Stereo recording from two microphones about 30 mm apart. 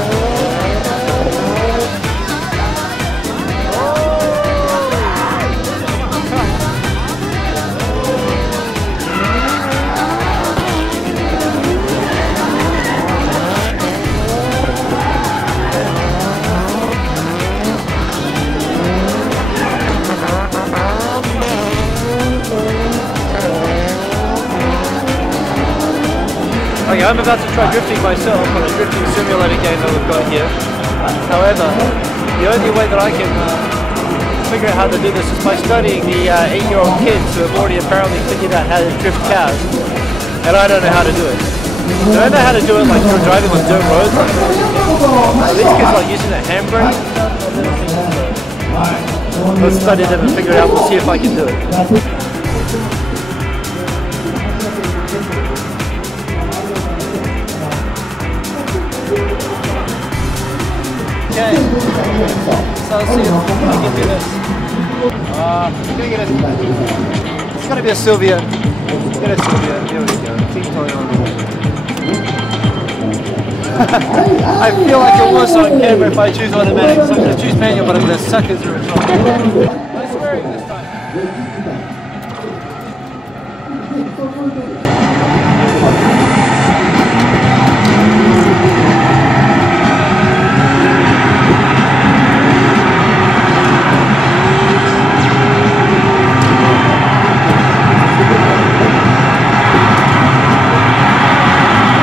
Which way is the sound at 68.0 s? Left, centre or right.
Left.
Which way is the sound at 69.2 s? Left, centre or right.
Centre.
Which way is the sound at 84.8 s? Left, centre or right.
Centre.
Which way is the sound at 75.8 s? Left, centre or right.
Centre.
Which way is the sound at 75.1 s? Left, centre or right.
Centre.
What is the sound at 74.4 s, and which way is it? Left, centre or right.
Speech, left.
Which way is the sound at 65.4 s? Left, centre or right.
Centre.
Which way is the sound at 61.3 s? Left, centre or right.
Centre.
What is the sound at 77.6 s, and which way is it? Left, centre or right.
Speech, centre.